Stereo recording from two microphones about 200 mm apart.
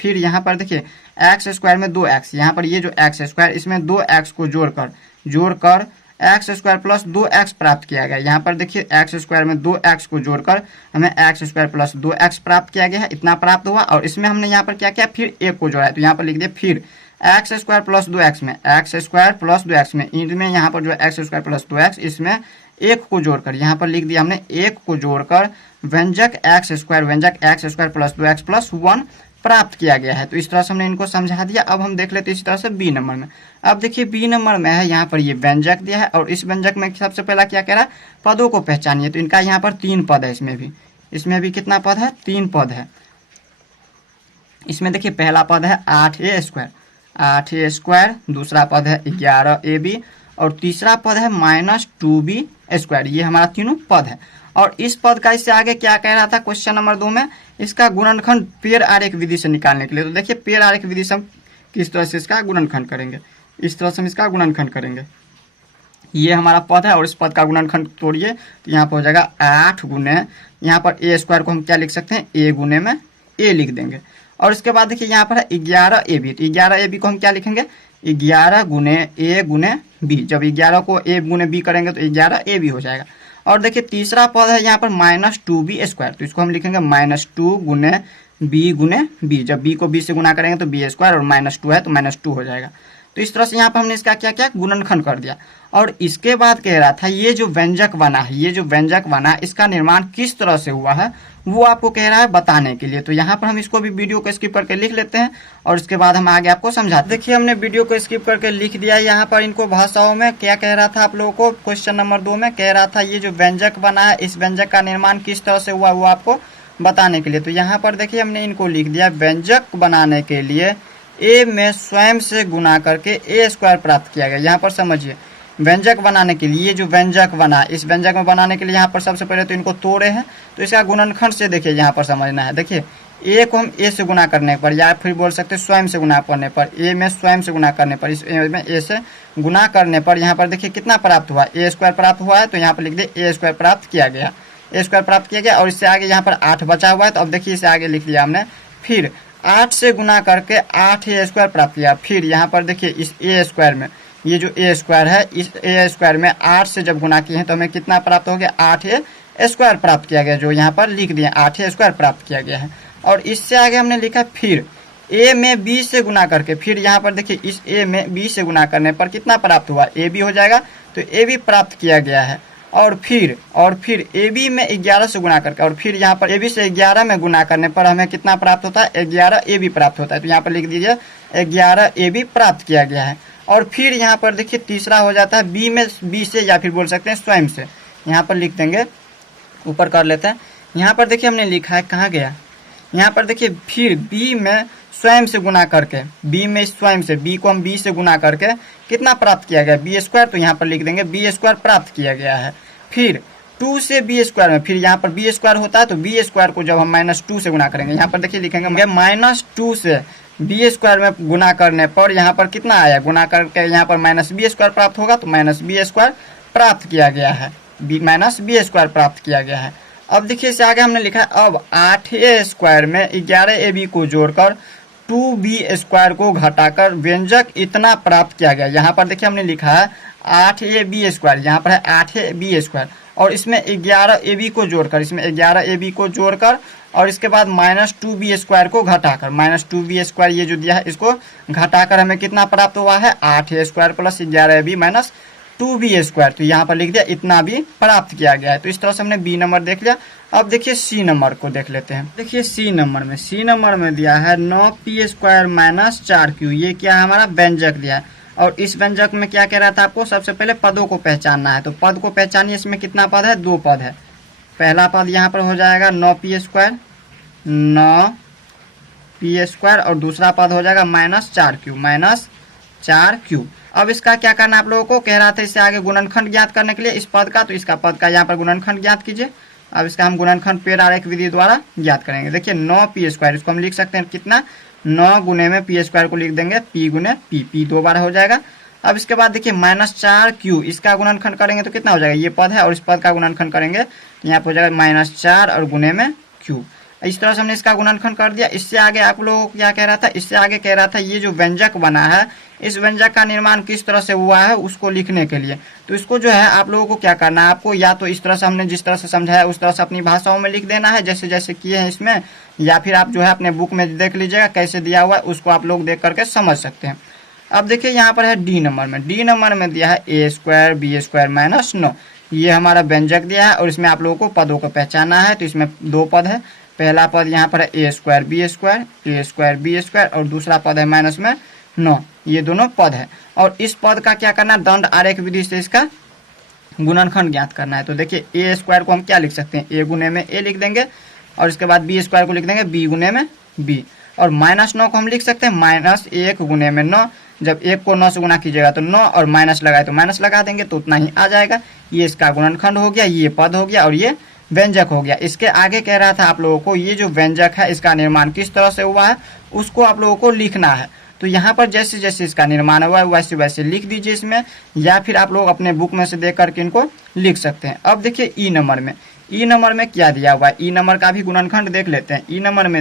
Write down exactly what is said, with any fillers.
फिर यहाँ पर देखिए एक्स स्क्वायर में दो एक्स, यहाँ पर ये जो एक्स स्क्वायर इसमें दो एक्स को जोड़कर जोड़कर एक्स स्क्वायर प्लस दो एक्स प्राप्त किया गया। यहाँ पर देखिए एक्स स्क्वायर में दो एक्स को जोड़कर हमें एक्स स्क्वायर प्लस दो एक्स प्राप्त किया गया है, इतना प्राप्त हुआ। और इसमें हमने यहाँ पर क्या किया, फिर एक को जोड़ा है, तो यहाँ पर लिख दिया फिर एक्स स्क्वायर प्लस दो एक्स में एक्स स्क्वायर प्लस दो एक्स में इंड में यहाँ पर जो एक्स स्क्वायर प्लस दो एक्स इसमें एक को जोड़कर यहाँ पर लिख दिया हमने एक को जोड़कर व्यंजक एक्स स्क्वायर व्यंजक एक्स स्क्वायर प्लस दो एक्स प्लस वन प्राप्त किया गया है। तो इस तरह से हमने इनको समझा दिया। अब हम देख लेते हैं इसी तरह से बी नंबर में। अब देखिए बी नंबर में है यहाँ पर ये व्यंजक दिया है और इस व्यंजक में सबसे पहला क्या कह रहा है, पदों को पहचानिए। तो इनका यहाँ पर तीन पद है, इसमें भी इसमें भी कितना पद है, तीन पद है। इसमें देखिए पहला पद है आठ ए स्क्वायर आठ ए स्क्वायर, दूसरा पद है ग्यारह ए बी और तीसरा पद है माइनस टू बी स्क्वायर। ये हमारा तीनों पद है। और इस पद का इससे आगे क्या कह रहा था क्वेश्चन नंबर दो में, इसका गुणनखंड पेड़ आरेख विधि से निकालने के लिए। तो देखिए पेड़ आरेख विधि से हम किस तरह से इसका गुणनखंड करेंगे, इस तरह से हम इसका गुणनखंड करेंगे। ये हमारा पद है और इस पद का गुणनखंड तोड़िए तो यहाँ पर हो जाएगा आठ गुने, यहाँ पर ए स्क्वायर को हम क्या लिख सकते हैं, ए गुने में ए लिख देंगे। और इसके बाद देखिए यहाँ पर है ग्यारह ए बी, तो ग्यारह ए बी को हम क्या लिखेंगे, ग्यारह गुने ए गुने बी। जब ग्यारह को ए गुने बी करेंगे तो ग्यारह ए बी हो जाएगा। और देखिए तीसरा पद है यहाँ पर माइनस टू बी स्क्वायर, तो इसको हम लिखेंगे माइनस टू गुने बी गुने बी। जब बी को बी से गुना करेंगे तो बी स्क्वायर और माइनस टू है तो माइनस टू हो जाएगा। तो इस तरह से यहाँ पर हमने इसका क्या क्या गुणनखंड कर दिया। और इसके बाद कह रहा था ये जो व्यंजक बना है ये जो व्यंजक बना इसका निर्माण किस तरह से हुआ है वो आपको कह रहा है बताने के लिए। तो यहाँ पर हम इसको भी वीडियो को स्किप करके लिख लेते हैं और इसके बाद हम आगे आपको समझाते। देखिए हमने वीडियो को स्किप करके लिख दिया। यहाँ पर इनको भाषाओं में क्या कह रहा था आप लोगों को, क्वेश्चन नंबर दो में कह रहा था ये जो व्यंजक बना है इस व्यंजक का निर्माण किस तरह से हुआ वो आपको बताने के लिए। तो यहाँ पर देखिए हमने इनको लिख दिया, व्यंजक बनाने के लिए ए में स्वयं से गुना करके ए स्क्वायर प्राप्त किया गया। यहाँ पर समझिए व्यंजक बनाने के लिए जो व्यंजक बना इस व्यंजक में बनाने के लिए यहाँ पर सबसे पहले तो इनको तोड़े हैं, तो इसका गुणनखंड से देखिए यहाँ पर समझना है। देखिए ए को हम ए से गुना करने पर या फिर बोल सकते हैं स्वयं से गुना करने पर, ए में स्वयं से गुना करने पर, इस ए में ए से गुना करने पर यहाँ पर देखिए कितना प्राप्त हुआ, ए स्क्वायर प्राप्त हुआ है। तो यहाँ पर लिख दे ए स्क्वायर प्राप्त किया गया, ए स्क्वायर प्राप्त किया गया। और इससे आगे यहाँ पर आठ बचा हुआ है, तो अब देखिए इसे आगे लिख दिया हमने, फिर आठ से गुना करके आठ ए स्क्वायर प्राप्त किया। फिर यहाँ पर देखिए इस ए स्क्वायर में ये जो ए स्क्वायर है इस ए स्क्वायर में आठ से जब गुना किए हैं तो हमें कितना प्राप्त हो गया, आठ ए स्क्वायर प्राप्त किया गया, जो यहाँ पर लिख दिए आठ ए स्क्वायर प्राप्त किया गया है। और इससे आगे हमने लिखा फिर ए में बी से गुना करके, फिर यहाँ पर देखिए इस ए में बी से गुना करने पर कितना प्राप्त हुआ, ए बी हो जाएगा, तो ए बी प्राप्त किया गया है। और फिर और फिर ए बी में ग्यारह से गुना करके, और फिर यहाँ पर ए बी से ग्यारह में गुना करने पर हमें कितना प्राप्त होता है, ग्यारह ए बी प्राप्त होता है। तो यहाँ पर लिख दीजिए ग्यारह ए बी प्राप्त किया गया है। और फिर यहाँ पर देखिए तीसरा हो जाता है बी में बी से या फिर बोल सकते हैं स्वयं से, यहाँ पर लिख देंगे ऊपर कर लेते हैं। यहाँ पर देखिए हमने लिखा है, कहाँ गया, यहाँ पर देखिए फिर b में स्वयं से गुना करके, b में स्वयं से, b को हम b से गुना करके कितना प्राप्त किया गया, बी स्क्वायर। तो यहाँ पर लिख देंगे बी स्क्वायर प्राप्त किया गया है। फिर टू से बी स्क्वायर में, फिर यहाँ पर बी स्क्वायर होता है तो बी स्क्वायर को जब हम माइनस टू से गुना करेंगे, यहाँ पर देखिए लिखेंगे माइनस टू से बी स्क्वायर में गुना करने पर यहाँ पर कितना आया, गुना करके यहाँ पर माइनस बी स्क्वायर प्राप्त होगा, तो माइनस बी स्क्वायर प्राप्त किया गया है, बी माइनस बी स्क्वायर प्राप्त किया गया है। अब देखिए इससे आगे हमने लिखा है अब आठ ए स्क्वायर में ग्यारह ए बी को जोड़कर टू बी स्क्वायर को घटाकर व्यंजक इतना प्राप्त किया गया। यहाँ पर देखिए हमने लिखा है आठ ए बी स्क्वायर, यहाँ पर है आठ ए बी स्क्वायर और इसमें ग्यारह ए बी को जोड़कर, इसमें ग्यारह ए बी को जोड़कर और इसके बाद माइनस टू बी स्क्वायर को घटाकर, माइनस टू बी स्क्वायर ये जो दिया है इसको घटाकर हमें कितना प्राप्त हुआ है, आठ ए स्क्वायर प्लस ग्यारह A B minus to be square. तो यहाँ पर लिख दिया इतना भी प्राप्त किया गया है। तो इस तरह से हमने बी नंबर देख लिया। अब देखिए सी नंबर को देख लेते हैं। देखिए सी नंबर में, सी नंबर में दिया है नौ पी स्क्वायर माइनस चार क्यू, ये क्या है हमारा व्यंजक दिया है। और इस व्यंजक में क्या कह रहा था आपको, सबसे पहले पदों को पहचानना है। तो पद को पहचानिए, इसमें कितना पद है, दो पद है। पहला पद यहाँ पर हो जाएगा नौ पी स्क्वायर, नौ पी स्क्वायर और दूसरा पद हो जाएगा माइनस चार क्यू, माइनस चार क्यू। अब इसका क्या करना है आप लोगों को, कह रहा था इससे आगे गुणनखंड ज्ञात करने के लिए इस पद का, तो इसका पद का यहाँ पर गुणनखंड ज्ञात कीजिए। अब इसका हम गुणनखंड पेड़ आरेख विधि द्वारा ज्ञात करेंगे। देखिए नौ पी स्क्वायर, इसको हम लिख सकते हैं कितना, नौ गुने में पी स्क्वायर को लिख देंगे पी गुने पी, पी दो बार हो जाएगा। अब इसके बाद देखिए माइनस चार क्यू, इसका गुणनखंड करेंगे तो कितना हो जाएगा, ये पद है और इस पद का गुणनखंड करेंगे यहाँ पर हो जाएगा माइनस चार और गुने में क्यू। इस तरह से हमने इसका गुणनखंड कर दिया। इससे आगे आप लोगों को क्या कह रहा था, इससे आगे कह रहा था ये जो व्यंजक बना है, इस व्यंजक का निर्माण किस तरह से हुआ है उसको लिखने के लिए। तो इसको जो है आप लोगों को क्या करना है, आपको या तो इस तरह से हमने जिस तरह से समझाया उस तरह से अपनी भाषाओं में लिख देना है जैसे जैसे किए हैं इसमें, या फिर आप जो है अपने बुक में देख लीजिएगा कैसे दिया हुआ है, उसको आप लोग देख करके समझ सकते हैं। अब देखिए यहाँ पर है डी नंबर में, डी नंबर में दिया है ए स्क्वायर बी स्क्वायर माइनस नौ, ये हमारा व्यंजक दिया है और इसमें आप लोगों को पदों को पहचानना है। तो इसमें दो पद है, पहला पद यहाँ पर है ए स्क्वायर बी स्क्वायर, ए स्क्वायर बी स्क्वायर और दूसरा पद है माइनस में नौ, ये दोनों पद है। और इस पद का क्या करना है, दंड आरेख विधि से इसका गुणनखंड ज्ञात करना है। तो देखिए ए स्क्वायर को हम क्या लिख सकते हैं, ए गुने में ए लिख देंगे और इसके बाद बी स्क्वायर को लिख देंगे बी गुने में बी, और माइनस नौ को हम लिख सकते हैं माइनस एक गुने में नौ। जब एक को नौ से गुना कीजिएगा तो नौ और माइनस लगाए तो माइनस लगा देंगे तो उतना ही आ जाएगा। ये इसका गुणनखंड हो गया, ये पद हो गया और ये व्यंजक हो गया। इसके आगे कह रहा था आप लोगों को ये जो व्यंजक है इसका निर्माण किस तरह से हुआ है उसको आप लोगों को लिखना है। तो यहाँ पर जैसे जैसे इसका निर्माण हुआ है वैसे वैसे लिख दीजिए इसमें, या फिर आप लोग अपने बुक में से देख करके इनको लिख सकते हैं। अब देखिए ई नंबर में, ई नंबर में क्या दिया हुआ है, ई नंबर का भी गुणनखंड देख लेते हैं। ई नंबर में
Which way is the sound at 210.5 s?
50° left (ahead or behind).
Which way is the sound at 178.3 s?
40° left (ahead or behind).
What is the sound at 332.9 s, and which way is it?
Speech, 60° left (ahead or behind).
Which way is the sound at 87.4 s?
50° left (ahead or behind).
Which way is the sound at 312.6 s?
50° left (ahead or behind).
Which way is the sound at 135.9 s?
55° left (ahead or behind).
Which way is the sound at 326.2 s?
65° left (ahead or behind).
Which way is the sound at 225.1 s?
40° left (ahead or behind).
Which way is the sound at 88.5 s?
50° left (ahead or behind).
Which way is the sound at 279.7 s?
70° left (ahead or behind).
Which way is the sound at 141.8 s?
45° left (ahead or behind).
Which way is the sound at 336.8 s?
55° left (ahead or behind).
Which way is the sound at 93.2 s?
65° left (ahead or behind).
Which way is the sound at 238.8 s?
55° left (ahead or behind).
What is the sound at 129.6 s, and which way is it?
Speech, 40° left (ahead or behind).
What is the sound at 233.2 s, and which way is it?
Speech, 50° left (ahead or behind).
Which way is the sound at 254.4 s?
65° left (ahead or behind).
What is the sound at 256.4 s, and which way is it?
Speech, 60° left (ahead or behind).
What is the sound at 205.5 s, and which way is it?
Speech, 45° left (ahead or behind).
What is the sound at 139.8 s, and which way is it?
Speech, 50° left (ahead or behind).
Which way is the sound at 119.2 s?
60° left (ahead or behind).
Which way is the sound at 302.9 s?
65° left (ahead or behind).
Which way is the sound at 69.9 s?
60° left (ahead or behind).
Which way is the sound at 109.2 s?
60° left (ahead or behind).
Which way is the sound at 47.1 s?
65° left (ahead or behind).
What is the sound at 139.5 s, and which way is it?
Speech, 50° left (ahead or behind).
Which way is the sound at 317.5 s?
65° left (ahead or behind).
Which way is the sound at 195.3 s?
60° left (ahead or behind).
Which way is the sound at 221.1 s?
60° left (ahead or behind).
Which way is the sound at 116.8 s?
45° left (ahead or behind).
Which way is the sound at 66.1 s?
55° left (ahead or behind).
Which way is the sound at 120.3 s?
45° left (ahead or behind).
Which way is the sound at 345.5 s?
55° left (ahead or behind).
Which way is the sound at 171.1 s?
45° left (ahead or behind).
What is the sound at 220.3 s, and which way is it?
A man's voice, 45° left (ahead or behind).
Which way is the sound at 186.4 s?
45° left (ahead or behind).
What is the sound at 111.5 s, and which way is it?
Speech, 45° left (ahead or behind).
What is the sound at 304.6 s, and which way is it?
Speech, 45° left (ahead or behind).